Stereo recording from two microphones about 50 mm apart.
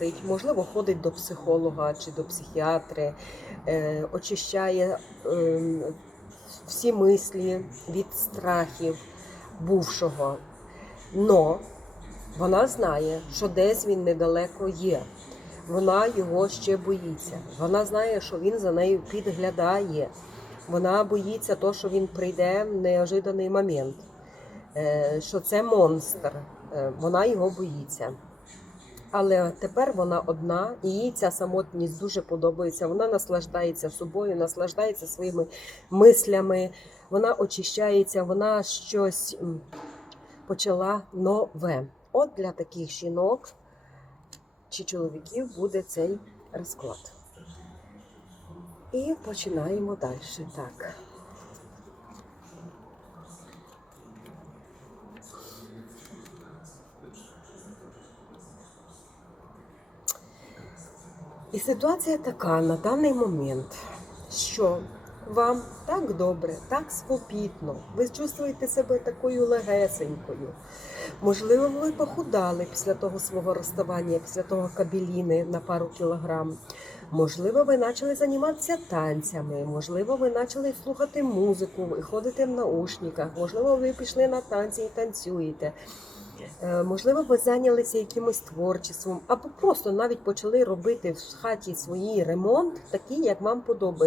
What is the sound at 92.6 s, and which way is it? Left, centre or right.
Speech, centre.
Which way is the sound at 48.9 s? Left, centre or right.
Centre.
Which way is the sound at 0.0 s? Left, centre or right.
Centre.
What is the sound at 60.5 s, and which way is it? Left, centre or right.
Train, centre.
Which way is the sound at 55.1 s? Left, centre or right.
Centre.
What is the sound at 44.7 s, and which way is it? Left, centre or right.
Speech, centre.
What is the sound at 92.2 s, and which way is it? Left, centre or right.
Speech, centre.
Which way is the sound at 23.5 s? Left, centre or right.
Centre.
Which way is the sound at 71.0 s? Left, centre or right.
Centre.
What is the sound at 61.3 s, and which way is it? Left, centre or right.
A woman's voice, centre.